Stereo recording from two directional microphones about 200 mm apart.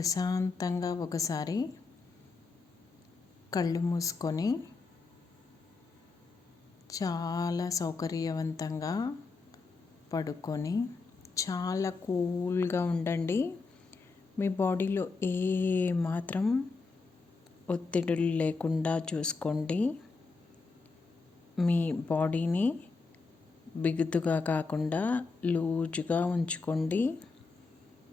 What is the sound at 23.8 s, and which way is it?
Speech, 5° left (ahead or behind).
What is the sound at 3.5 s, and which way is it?
Speech, 20° left (ahead or behind).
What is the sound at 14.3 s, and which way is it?
Speech, 10° left (ahead or behind).